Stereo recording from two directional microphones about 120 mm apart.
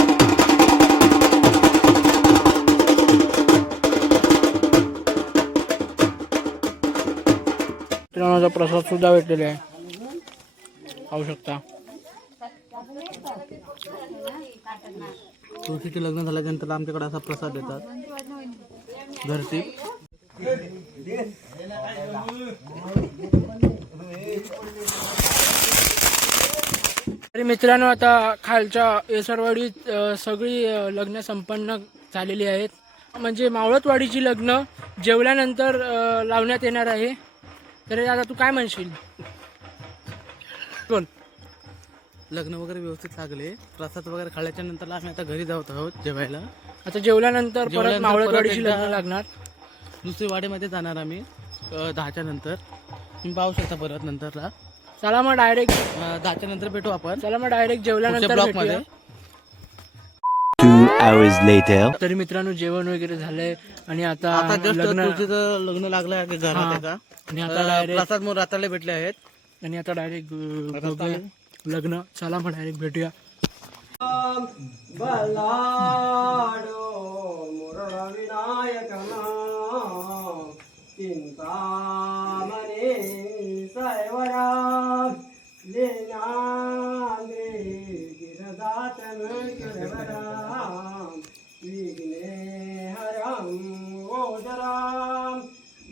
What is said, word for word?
मित्रांनो प्रसाद सुद्धा भेटलेला आहे, खाऊ शकता. तुळशीचे लग्न झाल्यानंतर आमच्याकडे असा प्रसाद देतात घरती. तरी मित्रांनो आता खालच्या येसरवाडीत सगळी लग्न संपन्न झालेली आहेत. म्हणजे मावळतवाडीची लग्न जेवल्यानंतर लावण्यात येणार आहे. तर आता तू काय म्हणशील? कोण लग्न वगैरे व्यवस्थित लागले, प्रसाद वगैरे खाल्ल्याच्या नंतर आम्ही आता घरी जात आहोत जेवायला. आता जेवल्यानंतर परत मावळतवाडीची लग्न लागणार, दुसरी वाडीमध्ये जाणार आम्ही दहाच्या नंतर. तुम्ही पाहू शकता परत नंतरला. चला मग डायरेक्ट दहाच्या नंतर भेटू आपण. चला मग डायरेक्ट जेवल्यानंतर ब्लॉक मध्ये. तरी मित्रांनो जेवण वगैरे झालंय आणि आता लग्न लग्न लागलं आहे घरात का. आणि आता डायरेक्ट प्रसाद मोर रात्राला भेटले आहेत आणि आता डायरेक्ट लग्न. चला मग डायरेक्ट भेटूया. विनायक चिंतामणी सैवरा लेनांद्रे गिरदातन करवरा विघ्ने हरं ओदरा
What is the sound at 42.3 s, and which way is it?
Speech, 35° left (ahead or behind).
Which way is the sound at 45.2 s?
35° left (ahead or behind).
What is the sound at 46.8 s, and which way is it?
Speech, centre (ahead or behind).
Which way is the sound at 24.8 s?
50° left (ahead or behind).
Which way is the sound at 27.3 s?
Centre (ahead or behind).